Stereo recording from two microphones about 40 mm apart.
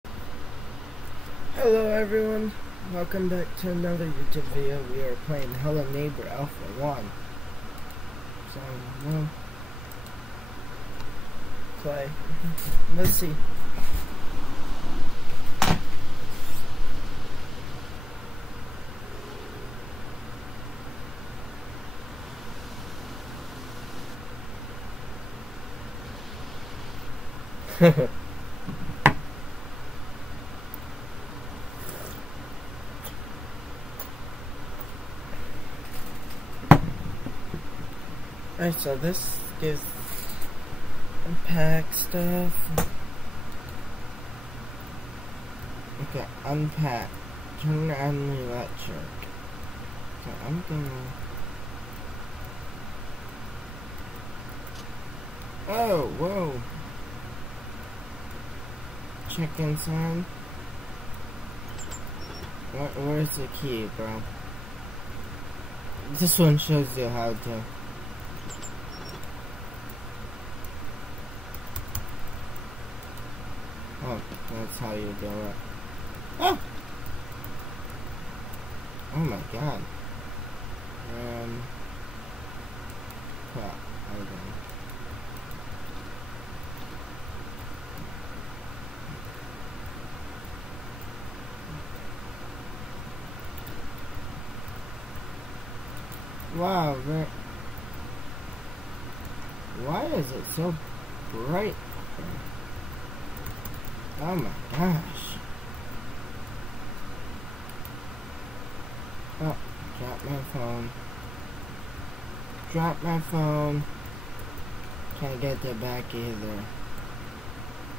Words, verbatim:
Hello everyone, welcome back to another YouTube video. We are playing Hello Neighbor Alpha one. So, well, play. Let's see. Alright, so this gives unpack stuff. Okay, unpack. Turn on the electric. Okay, I'm gonna. Oh, whoa. Check inside. Where, where's the key, bro? This one shows you how to. Oh, that's how you do it. Oh! Oh my god. Um. Crap. Okay. Wow, very. Why is it so bright? Oh my gosh. Oh, drop my phone. Drop my phone. Can't get it back either.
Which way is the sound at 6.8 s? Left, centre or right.
Right.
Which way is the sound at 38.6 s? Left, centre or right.
Right.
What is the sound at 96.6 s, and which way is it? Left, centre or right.
Speech, right.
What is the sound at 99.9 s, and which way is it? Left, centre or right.
Speech, right.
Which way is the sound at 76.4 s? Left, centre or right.
Right.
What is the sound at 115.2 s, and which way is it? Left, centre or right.
Speech, right.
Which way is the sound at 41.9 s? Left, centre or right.
Right.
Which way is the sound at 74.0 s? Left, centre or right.
Right.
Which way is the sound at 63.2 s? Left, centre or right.
Right.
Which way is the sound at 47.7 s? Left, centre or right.
Right.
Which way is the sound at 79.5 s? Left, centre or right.
Right.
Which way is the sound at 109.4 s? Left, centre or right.
Right.